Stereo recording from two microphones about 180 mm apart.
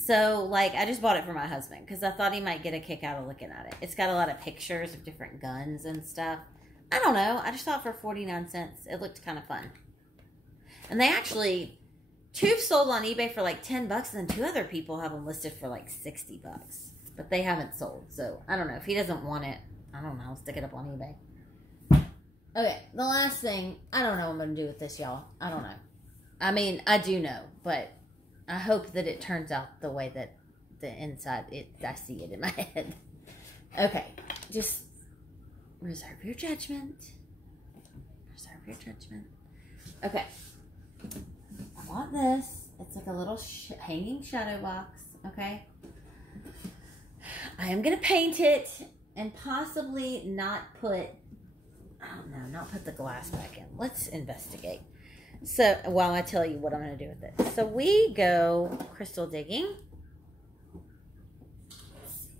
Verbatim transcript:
So, like, I just bought it for my husband because I thought he might get a kick out of looking at it. It's got a lot of pictures of different guns and stuff. I don't know. I just thought for forty-nine cents, it looked kind of fun. And they actually, two sold on eBay for like ten bucks, and then two other people have them listed for like sixty bucks. But they haven't sold. So, I don't know. If he doesn't want it, I don't know. I'll stick it up on eBay. Okay, the last thing, I don't know what I'm going to do with this, y'all. I don't know. I mean, I do know, but I hope that it turns out the way that the inside, it, I see it in my head. Okay, just reserve your judgment. Reserve your judgment. Okay, I bought this. It's like a little sh hanging shadow box, okay? I am going to paint it and possibly not put, I don't know, not put the glass back in. Let's investigate. So, while I tell you what I'm going to do with it. So, we go crystal digging.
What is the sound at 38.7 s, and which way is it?
Speech, centre (ahead or behind).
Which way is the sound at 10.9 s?
Centre (ahead or behind).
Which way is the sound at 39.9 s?
15° right (ahead or behind).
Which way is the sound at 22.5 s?
20° left (ahead or behind).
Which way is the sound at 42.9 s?
15° left (ahead or behind).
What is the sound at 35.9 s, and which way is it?
Speech, 5° left (ahead or behind).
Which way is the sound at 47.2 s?
10° right (ahead or behind).